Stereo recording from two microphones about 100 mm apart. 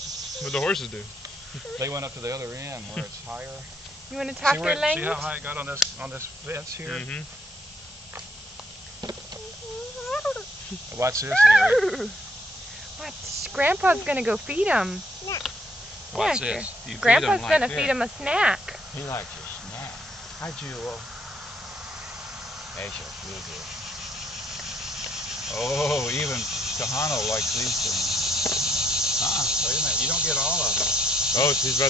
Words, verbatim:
What'd the horses do? They went up to the other end where it's higher. You want to tap their legs? See how high it got on this on this fence here? Mm-hmm. Watch this, Eric. Watch, Grandpa's gonna go feed him. Yeah. Watch yeah, this. You Grandpa's like gonna this. feed him a snack. He likes a snack. Hi, Jewel. There's your food here. Oh, even Kahano likes these things. Uh-uh, wait a minute, you don't get all of them. Oh, she's about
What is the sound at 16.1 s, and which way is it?
Speech, 5° right (ahead or behind).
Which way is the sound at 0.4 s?
10° left (ahead or behind).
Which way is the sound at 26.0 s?
30° left (ahead or behind).